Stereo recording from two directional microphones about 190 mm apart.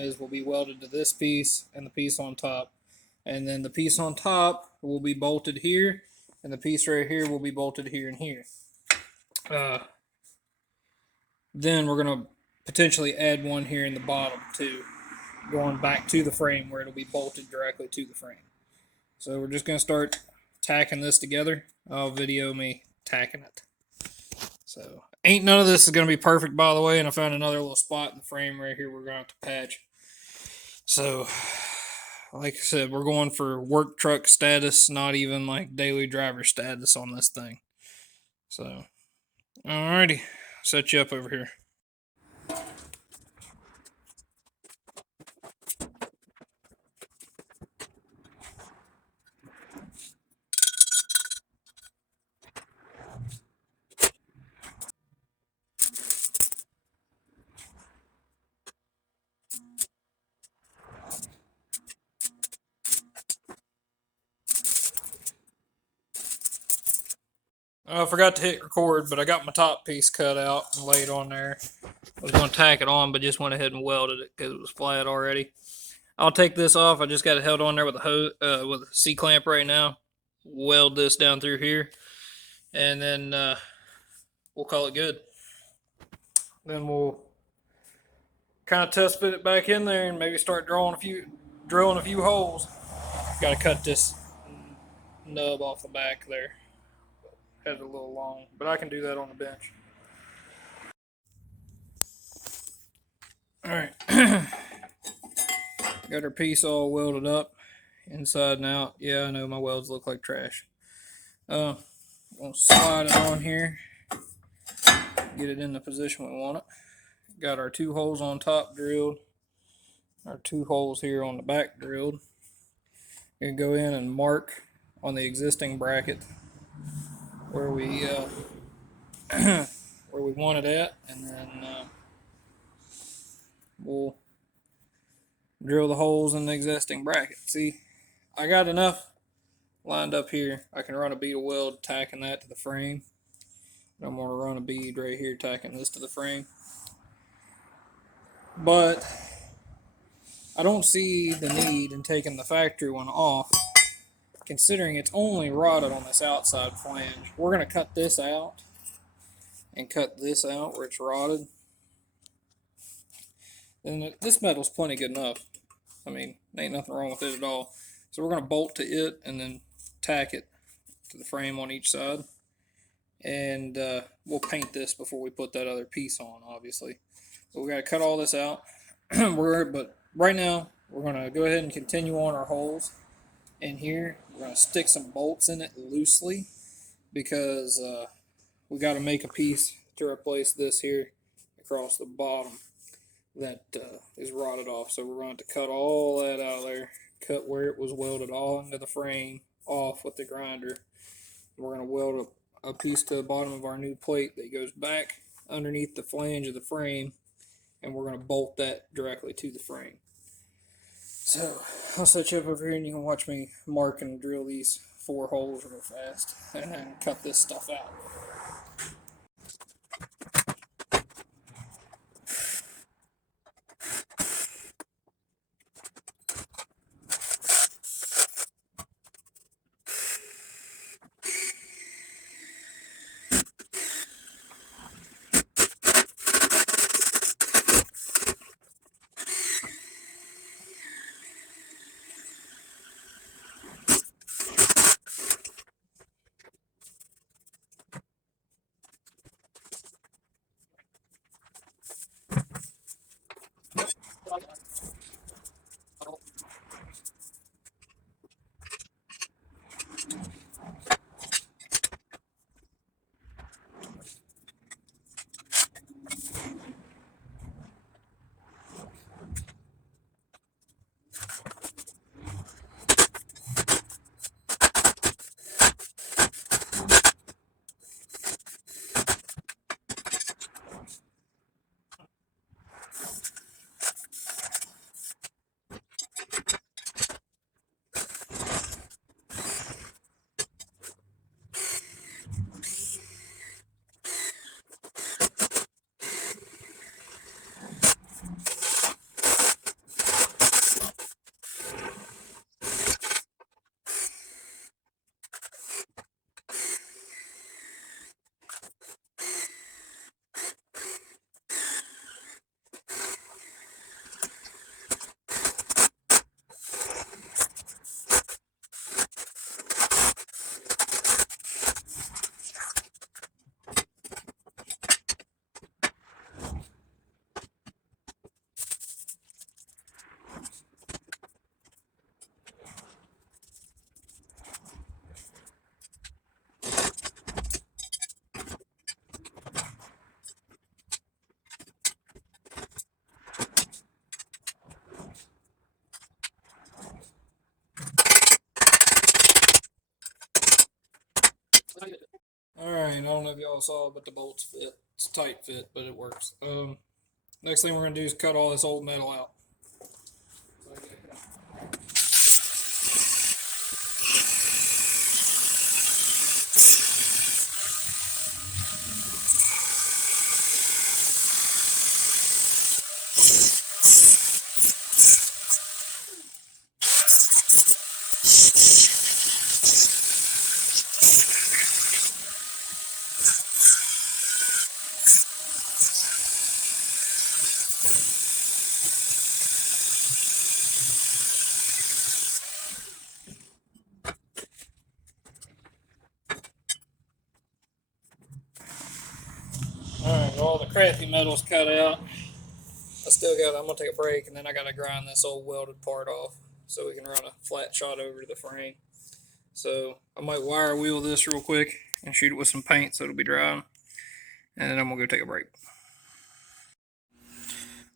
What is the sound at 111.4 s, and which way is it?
Speech, 5° left (ahead or behind).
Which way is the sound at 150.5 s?
20° right (ahead or behind).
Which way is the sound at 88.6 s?
15° left (ahead or behind).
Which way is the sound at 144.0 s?
20° right (ahead or behind).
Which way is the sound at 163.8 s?
10° left (ahead or behind).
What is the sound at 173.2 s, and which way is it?
Speech, centre (ahead or behind).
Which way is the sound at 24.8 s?
5° left (ahead or behind).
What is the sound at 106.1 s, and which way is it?
Speech, 5° left (ahead or behind).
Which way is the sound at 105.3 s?
15° left (ahead or behind).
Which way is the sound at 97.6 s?
15° left (ahead or behind).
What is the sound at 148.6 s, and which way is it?
Speech, 20° right (ahead or behind).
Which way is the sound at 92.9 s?
Centre (ahead or behind).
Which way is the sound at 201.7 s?
15° left (ahead or behind).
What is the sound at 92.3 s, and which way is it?
Speech, centre (ahead or behind).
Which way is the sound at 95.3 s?
Centre (ahead or behind).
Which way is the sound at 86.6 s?
15° left (ahead or behind).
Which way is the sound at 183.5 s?
5° right (ahead or behind).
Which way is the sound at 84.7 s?
10° left (ahead or behind).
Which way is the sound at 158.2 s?
20° right (ahead or behind).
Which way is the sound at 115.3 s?
10° right (ahead or behind).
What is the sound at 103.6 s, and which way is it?
Speech, 10° left (ahead or behind).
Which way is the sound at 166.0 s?
10° right (ahead or behind).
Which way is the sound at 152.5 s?
20° right (ahead or behind).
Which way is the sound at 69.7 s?
Centre (ahead or behind).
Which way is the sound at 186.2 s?
5° right (ahead or behind).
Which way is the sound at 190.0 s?
15° left (ahead or behind).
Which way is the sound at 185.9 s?
Centre (ahead or behind).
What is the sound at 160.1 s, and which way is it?
Speech, 50° right (ahead or behind).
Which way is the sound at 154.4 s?
15° right (ahead or behind).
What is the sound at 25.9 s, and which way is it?
Speech, 5° left (ahead or behind).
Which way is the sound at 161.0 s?
15° right (ahead or behind).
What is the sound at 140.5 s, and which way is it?
Speech, 15° right (ahead or behind).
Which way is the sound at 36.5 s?
15° left (ahead or behind).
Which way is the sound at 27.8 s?
5° left (ahead or behind).